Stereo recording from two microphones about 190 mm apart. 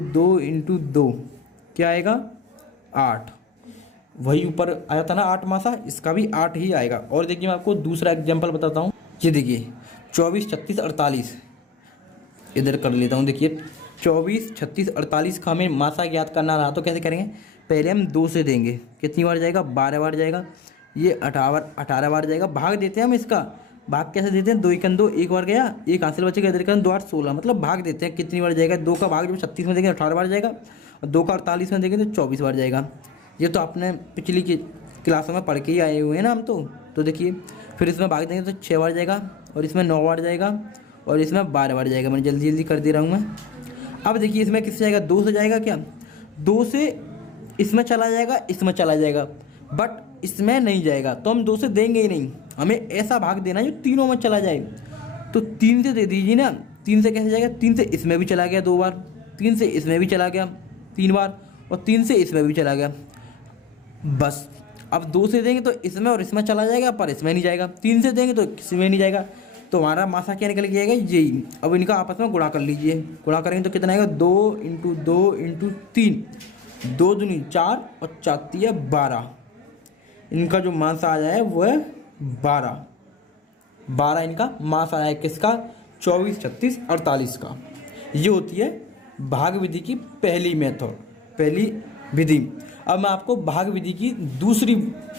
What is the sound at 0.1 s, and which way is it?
A man's voice, 50° left (ahead or behind).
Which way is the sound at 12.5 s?
40° left (ahead or behind).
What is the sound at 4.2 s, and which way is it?
A man's voice, 35° left (ahead or behind).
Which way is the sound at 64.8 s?
55° left (ahead or behind).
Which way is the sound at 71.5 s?
50° left (ahead or behind).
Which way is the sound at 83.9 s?
30° left (ahead or behind).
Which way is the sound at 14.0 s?
50° left (ahead or behind).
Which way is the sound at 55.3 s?
55° left (ahead or behind).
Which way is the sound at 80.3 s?
40° left (ahead or behind).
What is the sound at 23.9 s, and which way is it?
Speech, 50° left (ahead or behind).